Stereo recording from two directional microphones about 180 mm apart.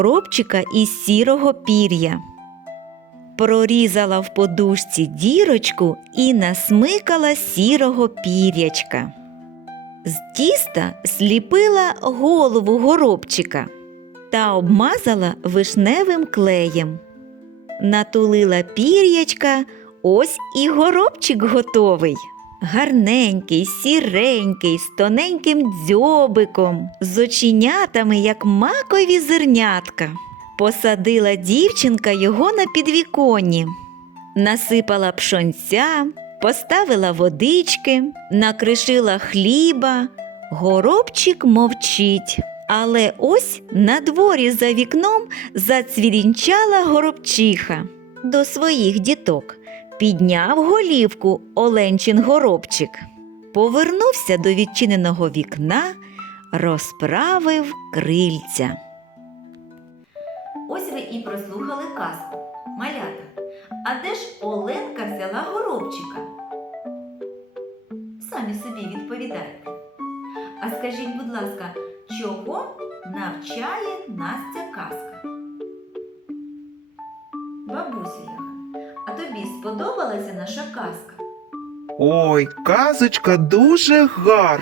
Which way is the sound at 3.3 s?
40° right (ahead or behind).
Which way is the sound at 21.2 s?
45° right (ahead or behind).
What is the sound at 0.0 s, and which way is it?
Speech, 40° right (ahead or behind).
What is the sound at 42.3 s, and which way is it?
Speech, 50° right (ahead or behind).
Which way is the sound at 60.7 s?
Centre (ahead or behind).